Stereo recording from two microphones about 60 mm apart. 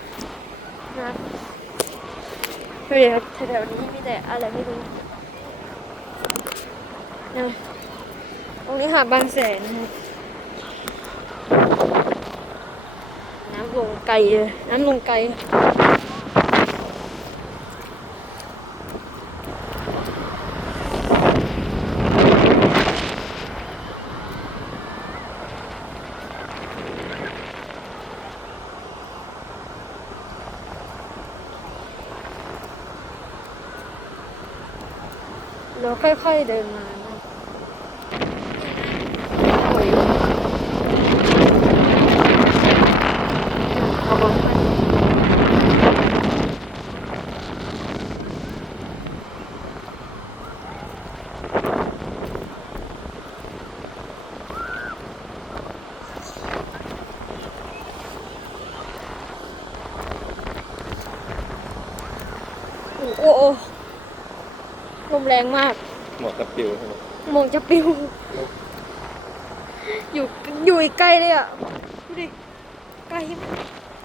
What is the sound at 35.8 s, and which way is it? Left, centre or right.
Speech, right.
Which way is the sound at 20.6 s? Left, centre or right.
Centre.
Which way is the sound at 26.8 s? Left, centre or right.
Centre.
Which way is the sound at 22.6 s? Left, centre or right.
Centre.